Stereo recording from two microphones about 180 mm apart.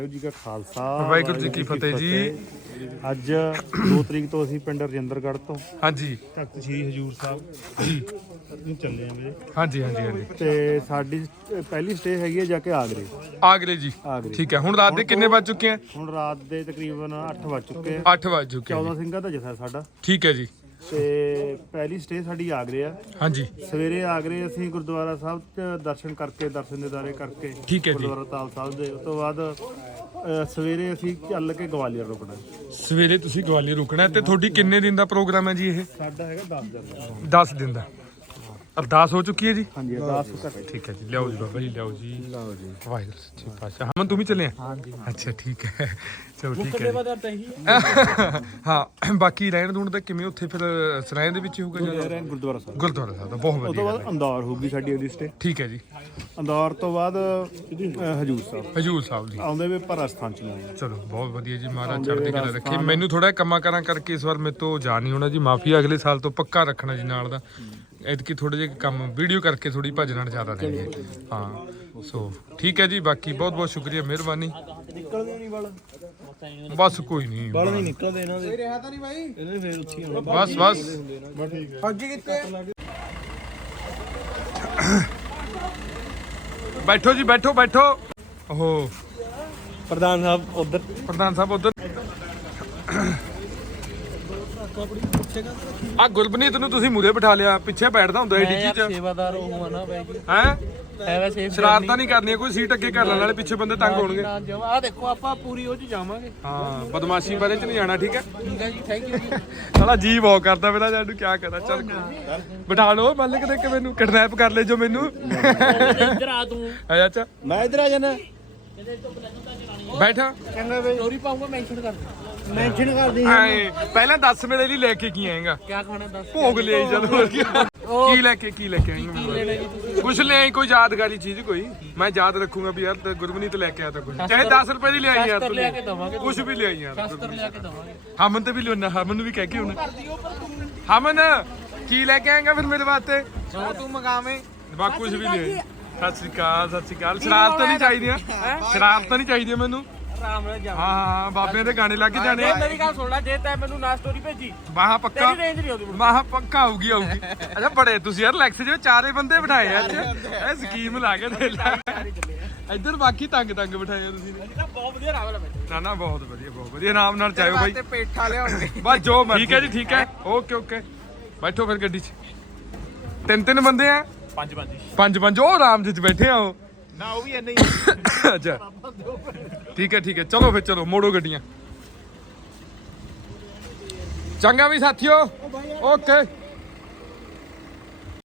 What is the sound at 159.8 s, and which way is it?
Speech, 30° right (ahead or behind).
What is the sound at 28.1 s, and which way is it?
Speech, centre (ahead or behind).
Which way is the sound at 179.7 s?
20° right (ahead or behind).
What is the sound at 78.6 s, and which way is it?
Speech, 25° left (ahead or behind).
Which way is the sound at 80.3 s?
25° right (ahead or behind).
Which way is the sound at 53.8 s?
Centre (ahead or behind).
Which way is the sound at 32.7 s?
45° right (ahead or behind).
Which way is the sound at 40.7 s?
10° right (ahead or behind).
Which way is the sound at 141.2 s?
10° right (ahead or behind).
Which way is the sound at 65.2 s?
5° left (ahead or behind).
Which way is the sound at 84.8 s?
15° right (ahead or behind).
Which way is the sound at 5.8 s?
15° right (ahead or behind).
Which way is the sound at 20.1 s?
30° right (ahead or behind).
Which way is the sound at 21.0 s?
10° left (ahead or behind).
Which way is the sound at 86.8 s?
10° right (ahead or behind).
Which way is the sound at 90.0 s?
Centre (ahead or behind).